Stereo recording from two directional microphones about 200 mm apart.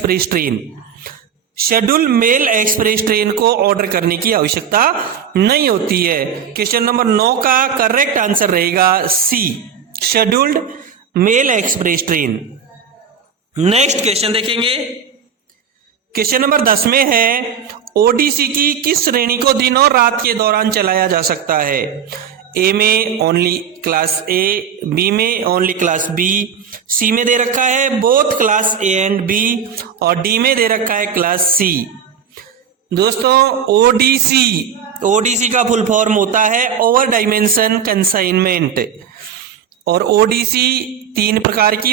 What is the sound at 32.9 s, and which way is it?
A man's voice, 55° right (ahead or behind).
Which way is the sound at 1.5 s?
50° right (ahead or behind).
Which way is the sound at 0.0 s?
50° right (ahead or behind).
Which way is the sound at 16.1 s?
50° right (ahead or behind).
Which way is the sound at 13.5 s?
30° right (ahead or behind).